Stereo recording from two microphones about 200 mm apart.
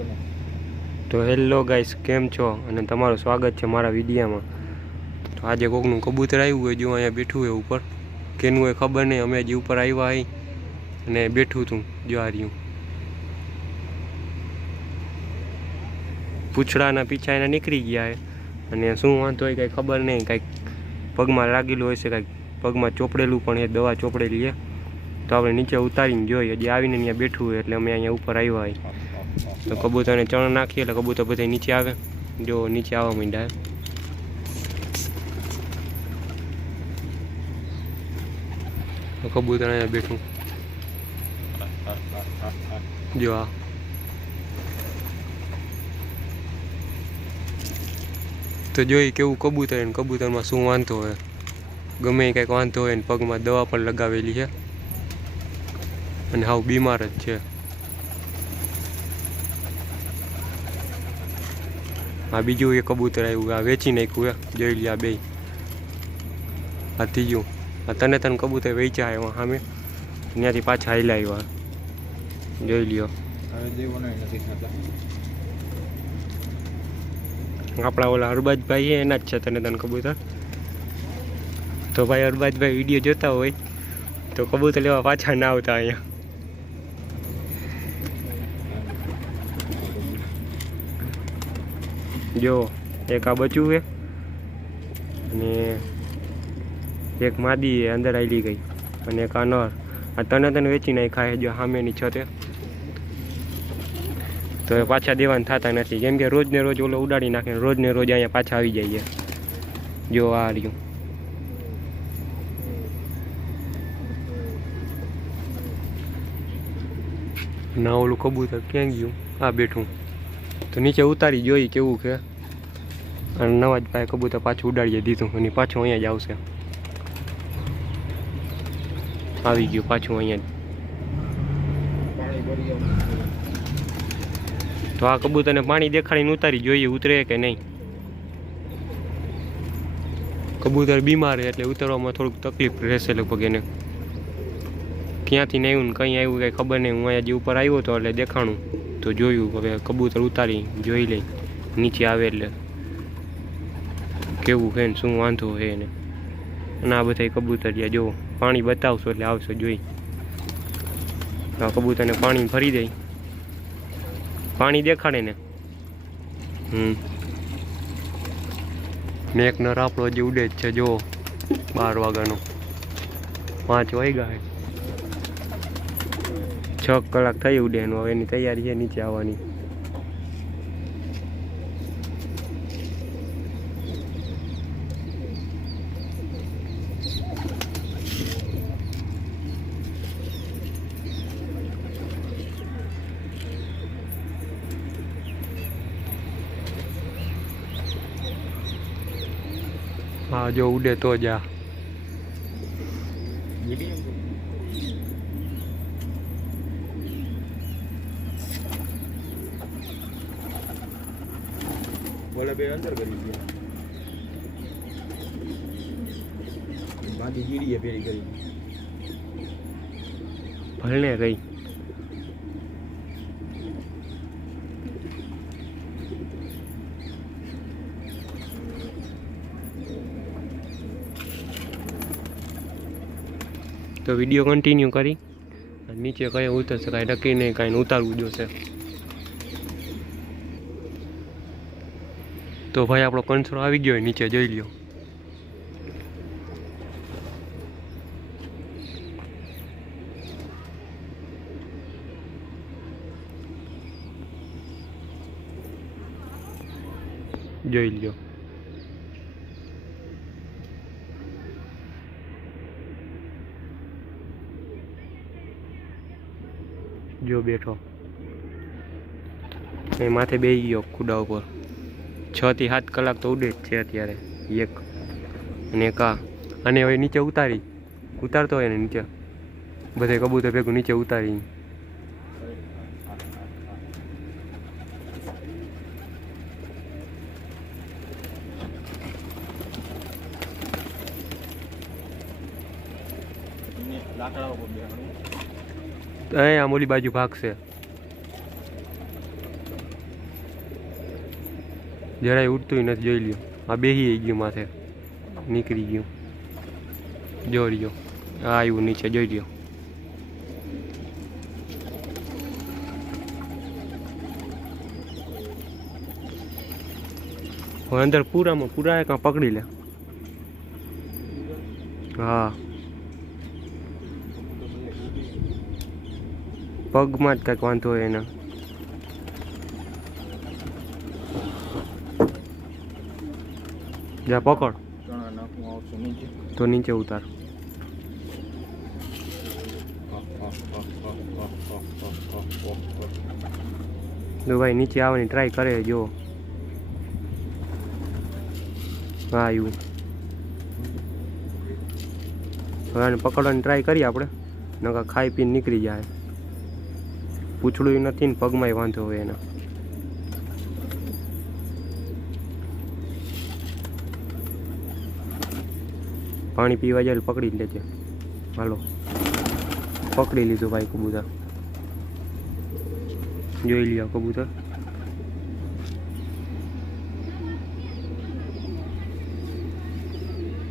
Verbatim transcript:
તો hello guys, કેમ છો અને તમારું સ્વાગત છે મારા વિડીયામાં। તો આજે કોકનું કબૂતર આવ્યું હોય, જો અહીંયા બેઠું હોય ઉપર, કેનું હોય ખબર નહીં। અમે હજી ઉપર આવ્યા આવી અને બેઠું હતું, જો આ રહ્યું પૂછડાના પીછા એના નીકળી ગયા છે અને શું વાંધો હોય કાંઈ ખબર નહીં, કાંઈક પગમાં લાગેલું હોય છે, કાંઈક પગમાં ચોપડેલું પણ એ દવા ચોપડેલી છે। તો આપણે નીચે ઉતારીને જોઈએ, હજી આવીને અહીંયા બેઠું હોય એટલે અમે અહીંયા ઉપર આવ્યા હોય। તો કબૂતરને ચણ નાખીએ એટલે કબૂતર બધા નીચે આવે, જો નીચે આવવા માંડ્યા। તો કબૂતર અહીંયા બેઠું, જો આ તો જોઈ કેવું કબૂતર ને કબૂતરમાં શું વાંધો હોય, ગમે કંઈક વાંધો હોય ને પગમાં દવા પણ લગાવેલી છે અને હાવ બીમાર જ છે। આ બીજું એ કબૂતર આવ્યું, આ વેચી નાખ્યું એ જોઈ લે, આ બે આ ત્રીજું, આ તને તને કબૂતર વેચ્યા આવ્યા સામે, ત્યાંથી પાછા હાલ્યા આવ્યા, જોઈ લ્યો। આપણા ઓલા હરબાજભાઈ છે એના જ છે તને તને કબૂતર। તો ભાઈ હરબાજભાઈ વિડીયો જોતા હોય તો કબૂતર લેવા પાછા ના આવતા અહીંયા। જો એક આ બચ્યું છે અને એક માદી અંદર આવેલી ગઈ અને એક આ નર, આ તને તને વેચી નાખ્યા જો સામેની છતે। તો એ પાછા દેવાન થતા નથી, કેમ કે રોજ ને રોજ ઓલો ઉડાડી નાખે, રોજ ને રોજ અહીંયા પાછા આવી જાય। જો આ રહ્યું, ના ઓલું કબૂતર ક્યાં ગયું, આ બેઠું। તો નીચે ઉતારી જોઈ કેવું કે, અને નવા જ પાસે કબૂતર પાછું ઉડાડી દીધું અને પાછું અહીંયા જ આવશે, આવી ગયું પાછું અહીંયા જ। તો આ કબૂતરને પાણી દેખાડીને ઉતારી જોઈએ ઉતરે કે નહીં। કબૂતર બીમાર છે એટલે ઉતરવામાં થોડુંક તકલીફ રહેશે લગભગ એને, ક્યાંથી નહીં આવ્યું ને કંઈ આવ્યું કંઈ ખબર નહીં। હું અહીંયા જે ઉપર આવ્યો હતો એટલે દેખાણું તો જોયું, હવે કબૂતર ઉતારી જોઈ લઈ નીચે આવે એટલે કેવું છે ને શું વાંધો છે એને। અને આ બધા કબૂતર જ્યાં જો પાણી બતાવશો એટલે આવશે જોઈ। આ કબૂતરને પાણી ભરી દઈ, પાણી દેખાડે ને, હમ ને એક નર આપણો જે ઉડે જ છે, જો બાર વાગ્યાનો, પાંચ વાગ્યા છ કલાક થઈ ઉડે એનું, હવે એની તૈયારી છે નીચે આવવાની। હા જો ઉડે તો જ આ બોલે બે અંદર કરી દીધા બાકી ગીડીએ પેરી કરી ભરણે ગઈ તો વિડીયો કન્ટિન્યુ કરી નીચે કઈ ઉતરશે કાંઈ ડકી નહીં કાંઈ ઉતારવું જોશે તો ભાઈ આપણો કંસરો આવી ગયો હોય નીચે જોઈ લ્યો જોઈ લ્યો જો બેઠો એ માથે બેસી ગયો કુડા ઉપર છ થી સાત કલાક તો ઉડે જ છે અત્યારે એક અને એક આ અને હવે નીચે ઉતારી ઉતારતો હોય ને નીચે બધે કબૂતર ભેગું નીચે ઉતારી અહીંયા મોલી બાજુ ભાગશે જરાય ઉડતું નથી જોઈ લ્યો આ બેહી ગયું માથે નીકળી ગયું જોઈ લ્યો આ આવ્યું નીચે જોઈ લ્યો હવે અંદર પૂરામાં પૂરા કાં પકડી લે હા પગમાં જ કાંઈક વાંધો હોય એના જા પકડ તો નીચે ઉતાર તો ભાઈ નીચે આવવાની ટ્રાય કરે જો હા આવ્યું હવે આને પકડવાની ટ્રાય કરીએ આપણે નકા ખાઈ પીને નીકળી જાય પૂછડું નથી ને પગમાંય વાંધો હોય એના પાણી પીવા જાય પકડી જ લેજે હાલો પકડી લીધું ભાઈ કબૂતર જોઈ લ્યો કબૂતર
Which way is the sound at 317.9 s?
5° right (ahead or behind).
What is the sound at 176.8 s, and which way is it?
Speech, 5° left (ahead or behind).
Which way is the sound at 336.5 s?
15° left (ahead or behind).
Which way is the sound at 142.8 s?
Centre (ahead or behind).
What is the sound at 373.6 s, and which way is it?
Speech, 10° left (ahead or behind).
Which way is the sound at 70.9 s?
10° left (ahead or behind).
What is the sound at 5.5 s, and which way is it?
Speech, 5° left (ahead or behind).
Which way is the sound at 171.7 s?
10° right (ahead or behind).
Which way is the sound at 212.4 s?
65° left (ahead or behind).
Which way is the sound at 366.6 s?
10° left (ahead or behind).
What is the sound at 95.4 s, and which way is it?
Keys jangling, 15° left (ahead or behind).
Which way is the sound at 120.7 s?
20° left (ahead or behind).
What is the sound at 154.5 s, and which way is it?
Speech, centre (ahead or behind).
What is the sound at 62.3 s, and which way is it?
Speech, 5° left (ahead or behind).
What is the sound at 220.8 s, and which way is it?
Speech, 5° left (ahead or behind).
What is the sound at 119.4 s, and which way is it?
Speech, 5° left (ahead or behind).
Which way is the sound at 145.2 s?
Centre (ahead or behind).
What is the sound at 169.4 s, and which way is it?
Speech, 5° left (ahead or behind).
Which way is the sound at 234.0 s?
Centre (ahead or behind).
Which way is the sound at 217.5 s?
60° left (ahead or behind).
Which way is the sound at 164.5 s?
5° left (ahead or behind).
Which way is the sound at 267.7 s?
30° right (ahead or behind).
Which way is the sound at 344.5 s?
10° left (ahead or behind).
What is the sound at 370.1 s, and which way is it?
Speech, 15° left (ahead or behind).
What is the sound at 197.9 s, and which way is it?
Fowl, 35° left (ahead or behind).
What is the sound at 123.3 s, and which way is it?
Speech, 10° left (ahead or behind).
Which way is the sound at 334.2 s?
10° left (ahead or behind).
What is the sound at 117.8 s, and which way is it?
Speech, 10° left (ahead or behind).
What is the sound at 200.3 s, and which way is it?
Speech, centre (ahead or behind).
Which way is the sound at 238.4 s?
5° right (ahead or behind).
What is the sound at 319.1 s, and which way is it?
Speech, 5° left (ahead or behind).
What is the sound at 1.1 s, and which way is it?
Speech, 5° left (ahead or behind).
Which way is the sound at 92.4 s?
Centre (ahead or behind).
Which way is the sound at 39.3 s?
Centre (ahead or behind).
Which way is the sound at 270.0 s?
5° left (ahead or behind).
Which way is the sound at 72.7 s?
Centre (ahead or behind).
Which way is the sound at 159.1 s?
10° right (ahead or behind).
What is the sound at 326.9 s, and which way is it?
Speech, 10° left (ahead or behind).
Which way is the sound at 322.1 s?
10° left (ahead or behind).